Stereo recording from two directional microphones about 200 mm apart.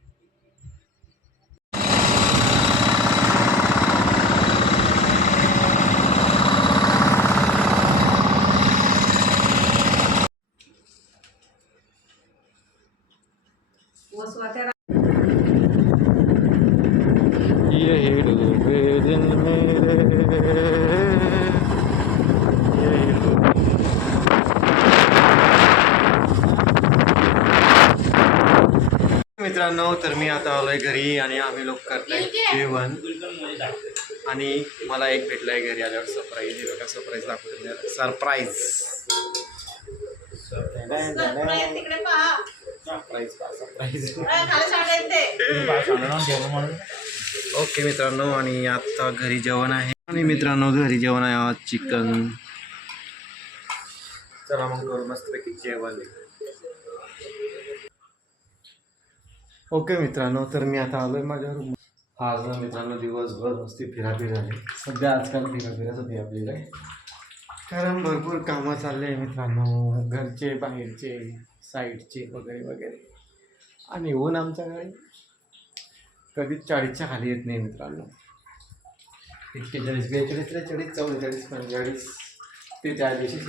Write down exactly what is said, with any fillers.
यही डूबे दिल मेरे, यही डूबे। मित्रांनो, तर मी आता आलोय घरी आणि आम्ही लोक करताय जेवण आणि मला एक भेटलाय घरी आल्यावर सरप्राईज. बघा सरप्राईज दाखवतो, सरप्राईज ओके मित्रांनो. आणि आता घरी जेवण आहे आणि मित्रांनो घरी जेवण आहे आज चिकन. चला मग करू मस्तपैकी जेवण. ओके मित्रांनो, तर मी आता आलोय माझ्या रूम. आज मित्रांनो दिवसभर नुसती फिराफिर झाली. सध्या आजकाल फिराफिरच होती आपल्याला, कारण भरपूर कामं चालले आहे मित्रांनो, घरचे बाहेरचे साईडचे वगैरे वगैरे. आणि ऊन आमच्याकडे कधीच चाळीसच्या खाली येत नाही मित्रांनो. एक्केचाळीस बेचाळीस त्रेचाळीस चौवेचाळीस पंचेचाळीस ते त्या दिवशी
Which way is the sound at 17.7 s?
30° left (ahead or behind).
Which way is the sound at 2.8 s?
15° right (ahead or behind).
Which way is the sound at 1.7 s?
45° right (ahead or behind).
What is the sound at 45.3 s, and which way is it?
Speech, 10° right (ahead or behind).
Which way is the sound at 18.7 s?
30° left (ahead or behind).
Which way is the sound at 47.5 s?
5° left (ahead or behind).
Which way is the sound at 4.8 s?
30° left (ahead or behind).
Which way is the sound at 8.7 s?
40° right (ahead or behind).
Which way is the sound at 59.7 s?
10° right (ahead or behind).